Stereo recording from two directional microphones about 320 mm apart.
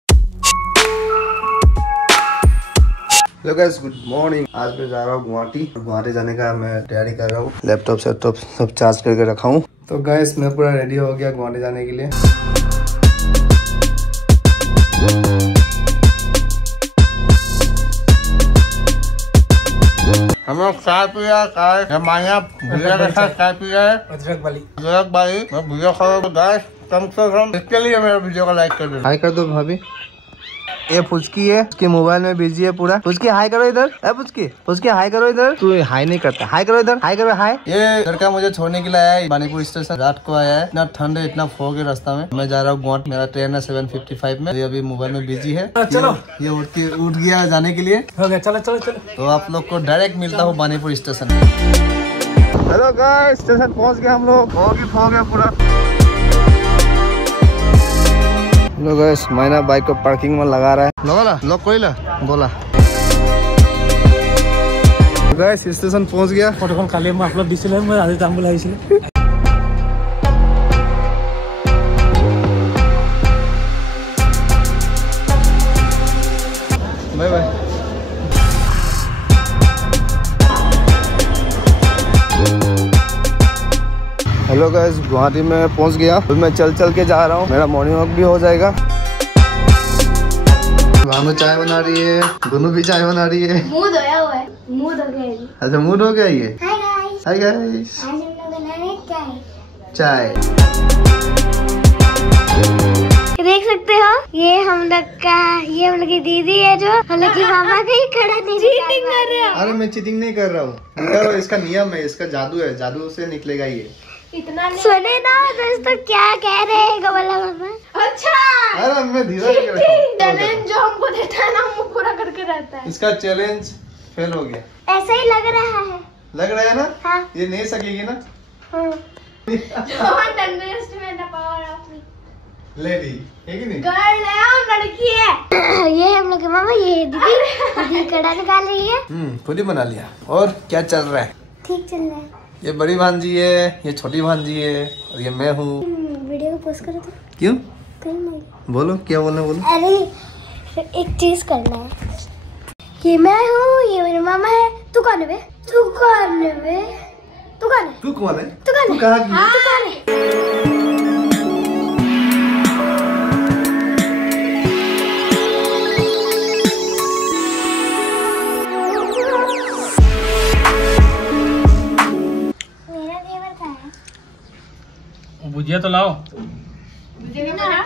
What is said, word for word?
Hello guys, good morning. आज मैं जा रहा हूँ गुवाहाटी। गुवाहाटी जाने का मैं तैयारी कर रहा हूँ। लैपटॉप सेटअप सब चार्ज करके रखा हूँ। तो गाइस मैं पूरा रेडी हो गया गुवाहाटी जाने के लिए। हम लोग चाय पिया, चाय माया भैया के साथ चाय पिया है। अदरक वाली अदरक वाली मैं भैया खा रहा हूँ। गाइस कम से कम इसके लिए मेरे वीडियो को लाइक कर दो। हाई कर दो भाभी। ये फुचकी है, उसके मोबाइल में बिजी है पूरा। फुचकी हाई करो इधर। ए फुचकी फुचकी हाई करो इधर। तू हाई नहीं करता, हाई करो इधर, हाई करो हाई। ये लड़का मुझे छोड़ने के लिए आया है बानीपुर स्टेशन। रात को आया है, इतना ठंड है, इतना फॉग है रास्ता में। मैं जा रहा हूँ गुवाहाटी। मेरा ट्रेन है सेवन फिफ्टी फाइव में। ये अभी मोबाइल में बिजी है। चलो ये उठ के उठ गया जाने के लिए। हो गया, चलो चलो चलो। तो आप लोग को डायरेक्ट मिलता हूँ Banipur station. Hello guys, station पहुँच गए हम लोग। फॉग ही फॉग है पूरा। हेलो गाइस, मायना बाइक को पार्किंग में लगा रहा है। लगा लॉक कोई ला बोला। गाइस स्टेशन पहुंच गया। फोटोखन खाली मैं अपलोड दिसिले, मैं आज जाम বুলি আহিছিল। Bye bye. Hello guys, Guwahati में पहुंच गया। तो मैं चल चल के जा रहा हूँ। मेरा मॉर्निंग वॉक भी हो जाएगा। भानु चाय बना रही है, दोनों भी चाय बना रही है। मुंह धोया हुआ है, मुंह धो गया। अच्छा मुंह धो गया ये। Hi guys, hi guys. आज हम लोग बना रहे हैं चाय। चाय देख सकते हो, ये हम लोग का, ये हम लोग की दीदी है जो हम लोग की मामा का ही खड़ा नहीं चीटिंग कर रहे हो। अरे मैं चीटिंग नहीं कर रहा हूँ, इसका नियम है, इसका जादू है, जादू से निकलेगा ये। इतना सुने ना दोस्तों क्या कह रहे हैं गोवाला मामा। अच्छा अरे मैं धीरे चैलेंज जो हमको देता है ना वो पूरा करके रहता है। इसका चैलेंज फेल हो गया। ऐसा ही लग रहा है। लग रहा है ना? हाँ। ये नहीं सकेगी ना? हाँ। लेडी है कि नहीं? गर्ल है और लड़की है। ये है हम लोग के मामा, ये दीदी दीदी कड़ा निकाल रही है। हम्म खुद ही बना लिया। और क्या चल रहा है? ठीक चल रहा है। ये बड़ी भांजी है, ये छोटी भांजी है और ये मैं हूँ। वीडियो पोस्ट करो तो। क्यों? नहीं। बोलो क्या बोलना बोलो। अरे एक चीज करना है। ये मैं हूँ, ये मेरे मामा है। तू कौन है बे? तू कौन है बे? तू कौन है? तू कौन है? तू कौन है? तू कहाँ की? तू कौन है? भुजिया तो लाओ।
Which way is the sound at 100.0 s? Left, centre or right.
Centre.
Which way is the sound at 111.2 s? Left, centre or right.
Centre.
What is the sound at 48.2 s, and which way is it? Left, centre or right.
Speech, centre.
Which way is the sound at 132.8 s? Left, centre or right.
Centre.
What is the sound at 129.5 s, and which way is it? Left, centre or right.
Child singing, centre.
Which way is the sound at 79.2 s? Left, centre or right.
Centre.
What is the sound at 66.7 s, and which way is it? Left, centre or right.
Speech, centre.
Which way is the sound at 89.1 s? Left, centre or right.
Centre.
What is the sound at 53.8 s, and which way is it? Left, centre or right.
Speech, left.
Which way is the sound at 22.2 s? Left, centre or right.
Centre.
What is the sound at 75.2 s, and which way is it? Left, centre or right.
Music, centre.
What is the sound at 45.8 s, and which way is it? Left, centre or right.
Speech, centre.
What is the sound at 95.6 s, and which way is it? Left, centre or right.
Speech, centre.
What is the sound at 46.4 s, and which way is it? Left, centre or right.
Speech, centre.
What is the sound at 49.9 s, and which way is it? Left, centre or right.
Speech, centre.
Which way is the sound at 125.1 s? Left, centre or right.
Centre.